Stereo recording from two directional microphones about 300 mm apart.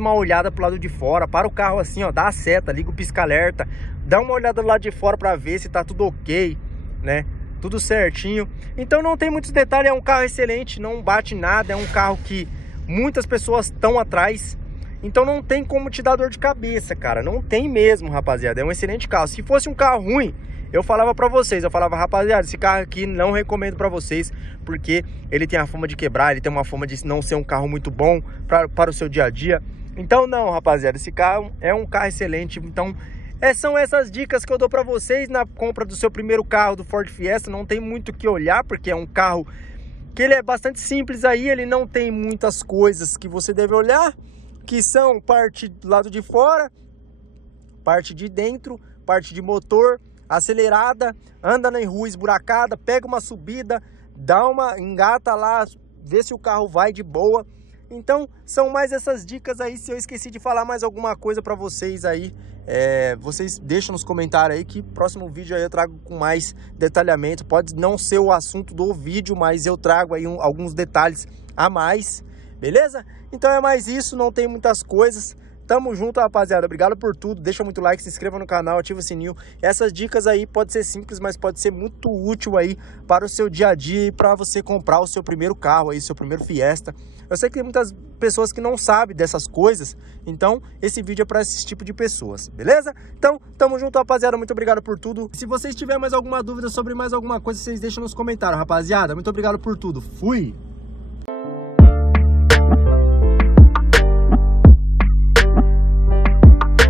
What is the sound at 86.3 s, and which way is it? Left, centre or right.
Speech, right.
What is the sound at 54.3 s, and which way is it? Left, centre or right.
Speech, right.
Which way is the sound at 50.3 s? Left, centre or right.
Right.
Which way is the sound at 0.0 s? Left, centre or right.
Centre.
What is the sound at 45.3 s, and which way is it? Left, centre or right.
Speech, right.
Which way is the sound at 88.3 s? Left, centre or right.
Centre.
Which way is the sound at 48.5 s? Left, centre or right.
Centre.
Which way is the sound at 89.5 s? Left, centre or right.
Right.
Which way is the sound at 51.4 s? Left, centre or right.
Centre.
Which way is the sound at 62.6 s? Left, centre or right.
Right.